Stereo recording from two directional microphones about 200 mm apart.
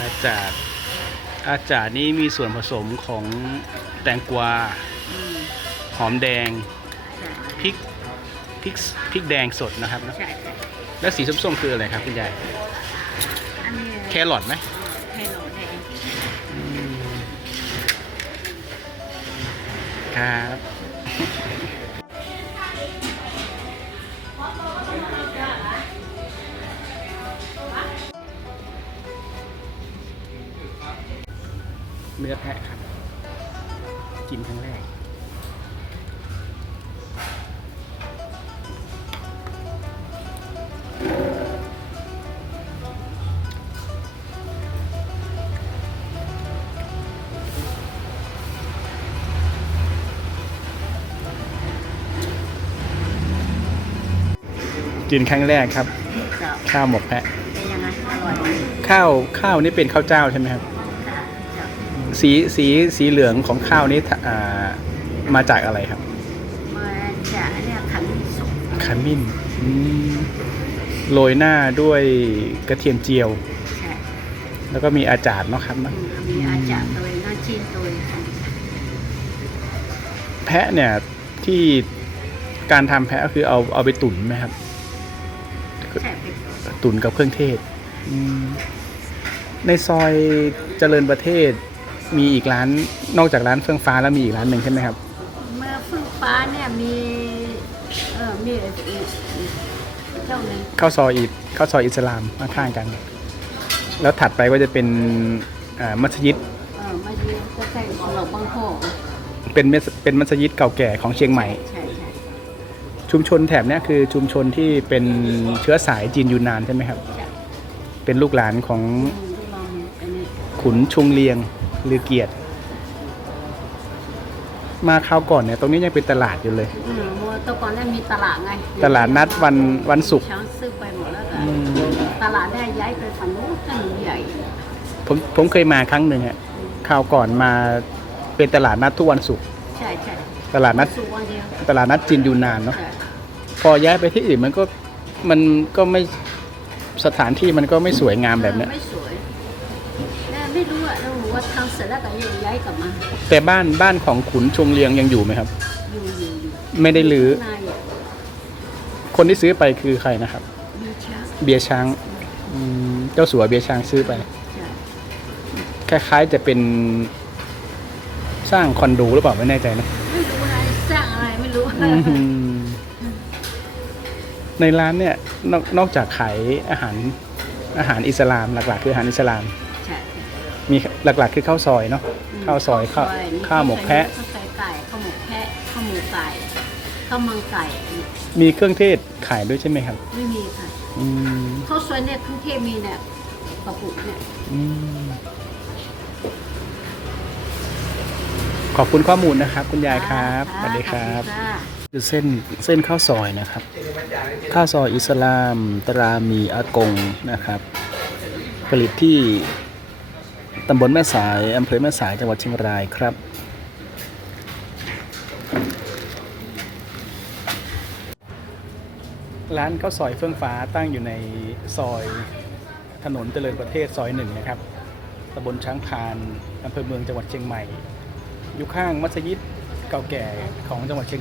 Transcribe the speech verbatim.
อาจารย์อาจารย์นี่มีส่วนผสมของแตงกวาหอมแดงพริกพริกพริกแดงสดนะครับใช่แล้วสีส้มๆคืออะไรครับคุณยายแครอทไหมแครอทแดงครับเนื้อแพะครับกินครั้งแรกกินครั้งแรกครับข้าวหมกแพะข้าวข้าวนี่เป็นข้าวเจ้าใช่ไหมครับสีสีสีเหลืองของข้าวนี้มาจากอะไรครับมาจากเนี่ยขมิ้นสุกขมิ้นโรยหน้าด้วยกระเทียมเจียวใช่แล้วก็มีอาจารย์เนาะครับนะมีอาจารย์ตัวหน้าชิ้นตัวแพะเนี่ยที่การทำแพะก็คือเอาเอาไปตุ๋นไหมครับตุ๋นกับเครื่องเทศในซอยเจริญประเทศมีอีกร้านนอกจากร้านเฟื่องฟ้าแล้วมีอีกร้านหนึ่งใช่ไหมครับเมื่อเฟื่องฟ้าเนี่ยมีเออมีอีกเจ้าหนึ่งข้าวซอยอิข้าวซอยอิสลามข้างๆกันแล้วถัดไปก็จะเป็นมัสยิดเออมัสยิดก็ใช่ของเราบางโพเป็นเป็นมัสยิดเก่าแก่ของเชียงใหม่ใช่ชุมชนแถบนี้คือชุมชนที่เป็นเชื้อสายจีนยูนนานใช่ไหมครับเป็นลูกหลานของขุนชุงเลียงลือเกียรติมาคราวก่อนเนี่ยตรงนี้ยังเป็นตลาดอยู่เลยอืมตอนก่อนเนี่ยมีตลาดไงตลาดนัดวันวันศุกร์ช้างซื้อไปหมดแล้วกันตลาดได้ย้ายไปฝั่งนู้นถนนใหญ่ผมผมเคยมาครั้งหนึ่งอ่ะคราวก่อนมาเป็นตลาดนัดทุกวันศุกร์ใช่ใช่ตลาดนัดตลาดนัดจีนยูนนานเนาะพอย้ายไปที่อื่นมันก็มันก็ไม่สถานที่มันก็ไม่สวยงามแบบนี้ไม่สวยไม่รู้อะเรารู้ว่าทางเสร็จแล้วก็ยังย้ายกลับมาแต่บ้านบ้านของขุนชงเลียงยังอยู่ไหมครับอยู่อยู่อยู่ไม่ได้รื้อคนที่ซื้อไปคือใครนะครับเบียร์ช้างเจ้าสัวเบียร์ช้างซื้อไปคล้ายๆจะเป็นสร้างคอนโดหรือเปล่าไม่แน่ใจนะไม่รู้อะไรสร้างอะไรไม่รู้ในร้านเนี่ยนอกนอกจากขายอาหารอาหารอิสลามหลักๆคืออาหารอิสลามมีหลักๆคือข้าวซอยเนาะข้าวซอยข้าวข้าวหมกแพะข้าวไก่ไก่ข้าวหมกแพะข้าวหมูไก่ข้าวมังไก่มีเครื่องเทศขายด้วยใช่ไหมครับไม่มีค่ะข้าวซอยเนี่ยเครื่องเทศมีเนี่ยกระปุกเนี่ยขอบคุณข้อมูลนะครับคุณยายครับสวัสดีครับคือเส้นเส้นข้าวซอยนะครับข้าวซอยอิสลามตรามีอากงนะครับผลิตที่ตำบลแม่สายอำเภอแม่สายจังหวัดเชียงรายครับร้านข้าวซอยเฟื่องฟ้าตั้งอยู่ในซอยถนนเจริญประเทศซอยหนึ่งนะครับตำบลช้างคานอำเภอเมืองจังหวัดเชียงใหม่อยู่ข้างมัสยิดเก่าแก่ของจังหวัดเชียง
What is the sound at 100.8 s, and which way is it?
Speech, 5° left (ahead or behind).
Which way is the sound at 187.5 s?
10° right (ahead or behind).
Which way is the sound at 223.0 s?
5° right (ahead or behind).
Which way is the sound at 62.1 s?
5° left (ahead or behind).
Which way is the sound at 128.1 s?
5° right (ahead or behind).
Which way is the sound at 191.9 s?
5° right (ahead or behind).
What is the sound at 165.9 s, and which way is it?
Speech, centre (ahead or behind).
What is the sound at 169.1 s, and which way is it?
Speech, 5° right (ahead or behind).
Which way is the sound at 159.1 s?
Centre (ahead or behind).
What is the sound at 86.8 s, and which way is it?
Speech, 5° left (ahead or behind).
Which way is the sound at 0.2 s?
5° left (ahead or behind).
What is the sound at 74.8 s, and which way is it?
Speech, 5° left (ahead or behind).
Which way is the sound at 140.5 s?
Centre (ahead or behind).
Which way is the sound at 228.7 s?
5° right (ahead or behind).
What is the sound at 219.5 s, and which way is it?
Speech, 10° right (ahead or behind).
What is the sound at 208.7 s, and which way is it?
Speech, 15° left (ahead or behind).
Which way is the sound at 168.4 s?
5° left (ahead or behind).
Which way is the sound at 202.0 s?
10° left (ahead or behind).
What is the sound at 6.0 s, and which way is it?
Speech, 5° left (ahead or behind).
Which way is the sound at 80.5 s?
5° left (ahead or behind).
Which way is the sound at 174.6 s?
Centre (ahead or behind).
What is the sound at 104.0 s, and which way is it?
Speech, centre (ahead or behind).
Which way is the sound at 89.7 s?
15° left (ahead or behind).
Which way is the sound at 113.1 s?
10° left (ahead or behind).